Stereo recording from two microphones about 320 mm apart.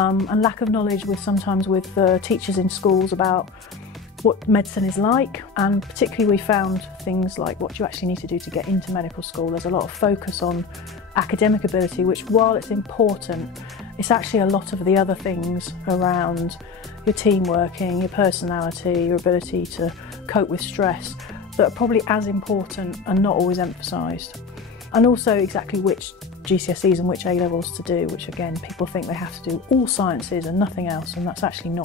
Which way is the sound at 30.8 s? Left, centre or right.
Centre.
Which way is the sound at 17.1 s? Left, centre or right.
Centre.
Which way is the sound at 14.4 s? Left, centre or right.
Centre.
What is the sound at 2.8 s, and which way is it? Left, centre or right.
Speech, centre.